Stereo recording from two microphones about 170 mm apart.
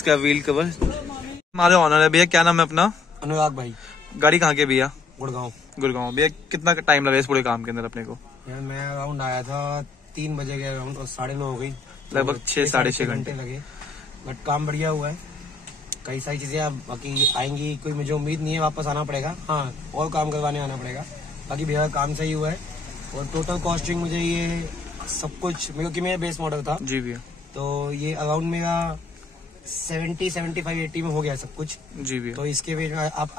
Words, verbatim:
इसका wheel cover हमारे honour है। भैया क्या नाम है अपना? अनुराग भाई। गाड़ी कहाँ के भैया? गुड़गांव। गुड़गांव। भैया कितना टाइम लगा इस पूरे काम के अंदर अपने को? मैं अराउंड आया था तीन बजे के अराउंड और साढ़े नौ हो गई, लगभग छह साढ़े छह घंटे लगे। बट काम बढ़िया हुआ है, कई सारी चीजें बाकी आएंगी, कोई मुझे उम्मीद नहीं है वापस आना पड़ेगा, हाँ और काम करवाने आना पड़ेगा। बाकी भैया काम सही हुआ है और टोटल कॉस्टिंग मुझे ये सब कुछ, क्योंकि मेरा बेस मॉडल था जी भैया, तो ये अराउंड मेरा सेवेंटी सेवेंटी फाइव एटी में हो गया सब कुछ जी भैया। तो इसके बीच में आप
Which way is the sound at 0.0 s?
Centre (ahead or behind).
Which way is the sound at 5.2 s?
25° right (ahead or behind).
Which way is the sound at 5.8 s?
10° right (ahead or behind).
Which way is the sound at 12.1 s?
10° right (ahead or behind).